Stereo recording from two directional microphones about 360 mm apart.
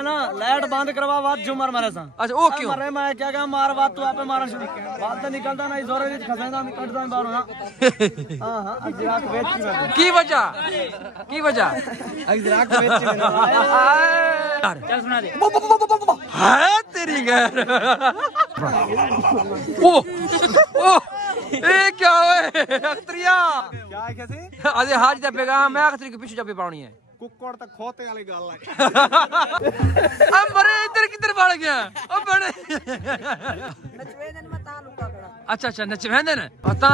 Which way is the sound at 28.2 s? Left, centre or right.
Right.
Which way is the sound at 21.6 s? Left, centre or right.
Centre.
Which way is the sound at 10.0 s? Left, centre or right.
Centre.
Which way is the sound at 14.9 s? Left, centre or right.
Left.